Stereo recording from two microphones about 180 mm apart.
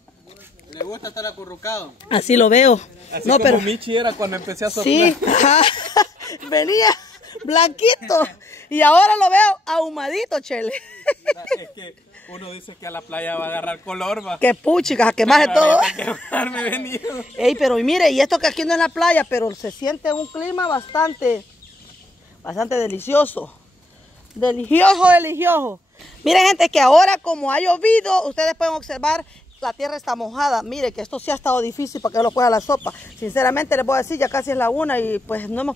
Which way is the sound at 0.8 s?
20° left (ahead or behind).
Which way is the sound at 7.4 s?
35° left (ahead or behind).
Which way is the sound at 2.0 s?
35° left (ahead or behind).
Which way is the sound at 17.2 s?
Centre (ahead or behind).